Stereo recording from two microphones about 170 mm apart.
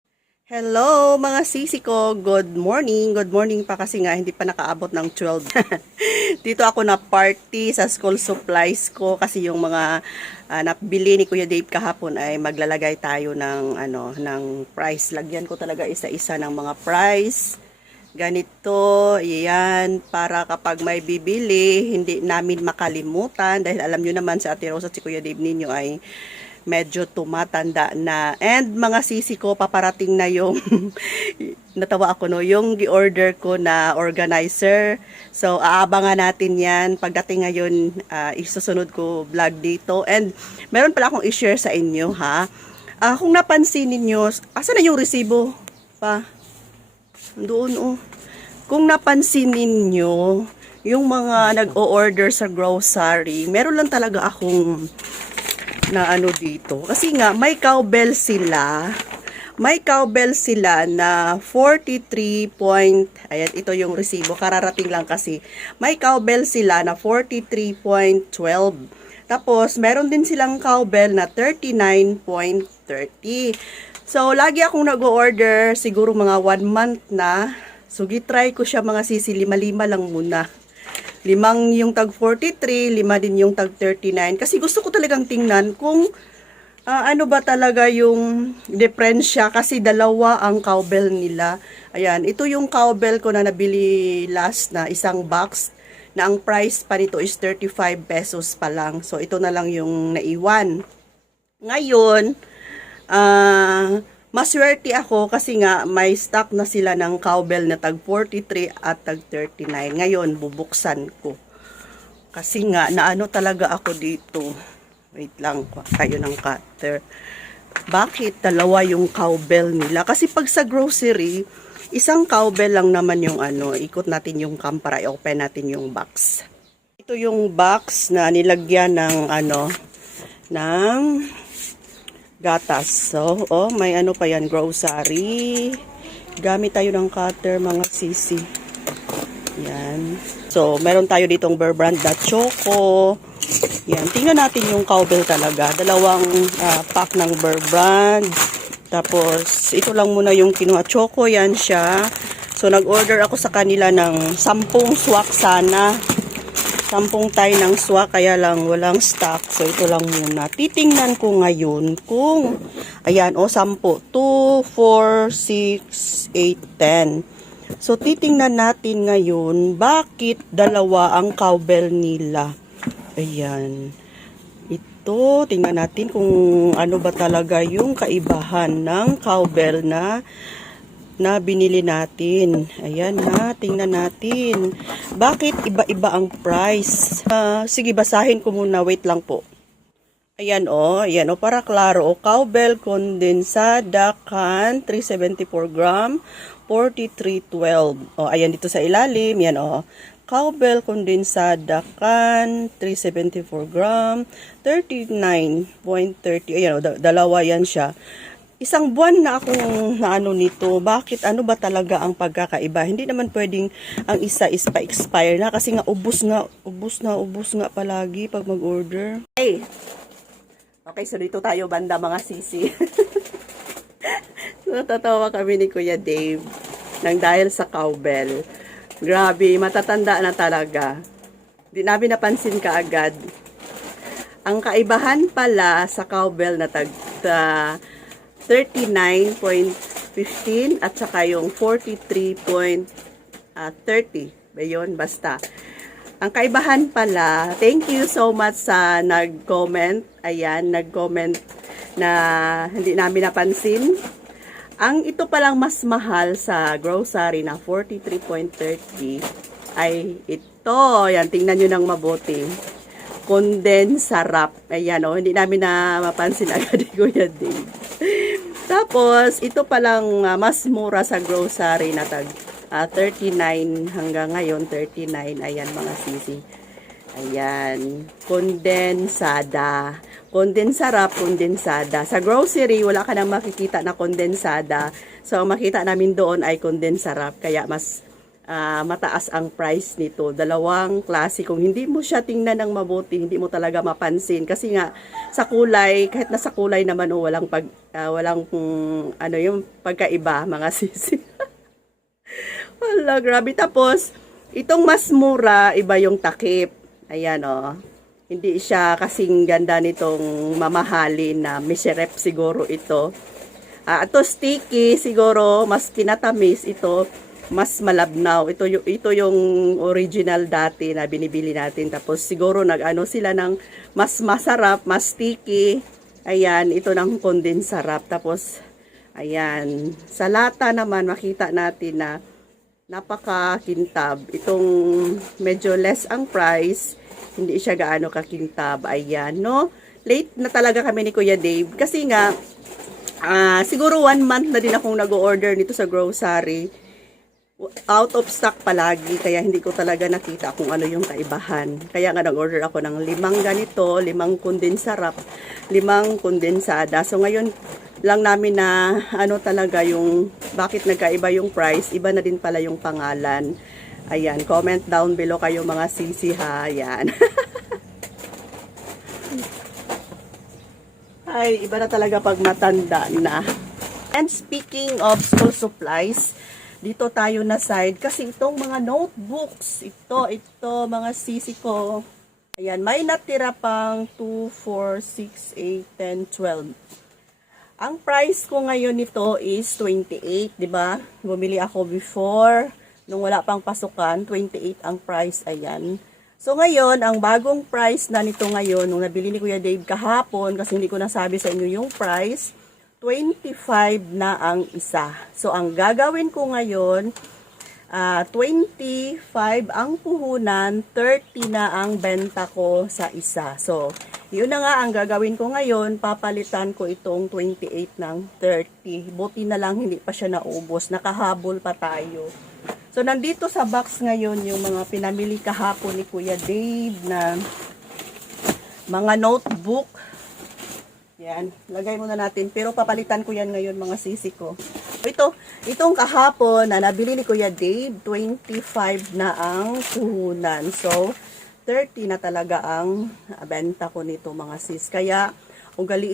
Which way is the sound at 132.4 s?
10° left (ahead or behind).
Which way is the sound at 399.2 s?
10° left (ahead or behind).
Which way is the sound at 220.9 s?
15° right (ahead or behind).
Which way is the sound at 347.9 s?
Centre (ahead or behind).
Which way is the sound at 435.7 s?
20° left (ahead or behind).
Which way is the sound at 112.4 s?
5° left (ahead or behind).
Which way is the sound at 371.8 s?
15° right (ahead or behind).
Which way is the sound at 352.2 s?
Centre (ahead or behind).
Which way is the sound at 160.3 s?
5° left (ahead or behind).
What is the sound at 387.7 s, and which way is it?
A woman's voice, 10° left (ahead or behind).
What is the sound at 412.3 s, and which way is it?
Speech, 10° left (ahead or behind).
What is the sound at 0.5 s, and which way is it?
Speech, centre (ahead or behind).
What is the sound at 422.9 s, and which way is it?
Speech, 10° left (ahead or behind).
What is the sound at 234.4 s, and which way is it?
Speech, 5° right (ahead or behind).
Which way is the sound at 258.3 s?
5° right (ahead or behind).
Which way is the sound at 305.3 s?
5° left (ahead or behind).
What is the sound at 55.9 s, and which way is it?
A woman's voice, 5° left (ahead or behind).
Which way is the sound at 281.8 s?
Centre (ahead or behind).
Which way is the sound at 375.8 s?
5° left (ahead or behind).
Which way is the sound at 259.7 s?
5° right (ahead or behind).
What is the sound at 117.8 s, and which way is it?
Speech, 5° left (ahead or behind).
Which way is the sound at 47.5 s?
Centre (ahead or behind).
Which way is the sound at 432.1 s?
15° left (ahead or behind).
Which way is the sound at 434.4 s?
15° right (ahead or behind).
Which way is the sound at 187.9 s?
Centre (ahead or behind).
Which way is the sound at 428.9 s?
10° right (ahead or behind).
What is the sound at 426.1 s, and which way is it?
Speech, 10° right (ahead or behind).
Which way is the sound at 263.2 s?
5° right (ahead or behind).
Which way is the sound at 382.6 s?
15° left (ahead or behind).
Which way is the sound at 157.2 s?
Centre (ahead or behind).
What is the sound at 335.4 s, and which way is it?
Speech, centre (ahead or behind).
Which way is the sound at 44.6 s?
5° left (ahead or behind).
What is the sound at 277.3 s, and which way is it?
Speech, 5° left (ahead or behind).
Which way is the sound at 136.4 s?
10° left (ahead or behind).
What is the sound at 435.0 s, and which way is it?
Speech, 5° left (ahead or behind).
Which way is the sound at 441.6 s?
15° left (ahead or behind).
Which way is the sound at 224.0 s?
10° right (ahead or behind).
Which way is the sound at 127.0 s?
Centre (ahead or behind).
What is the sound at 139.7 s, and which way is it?
Speech, 10° left (ahead or behind).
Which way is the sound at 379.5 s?
10° left (ahead or behind).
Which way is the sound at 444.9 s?
15° left (ahead or behind).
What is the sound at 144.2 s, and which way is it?
Speech, centre (ahead or behind).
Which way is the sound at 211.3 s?
Centre (ahead or behind).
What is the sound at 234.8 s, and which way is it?
A woman's voice, centre (ahead or behind).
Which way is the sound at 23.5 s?
Centre (ahead or behind).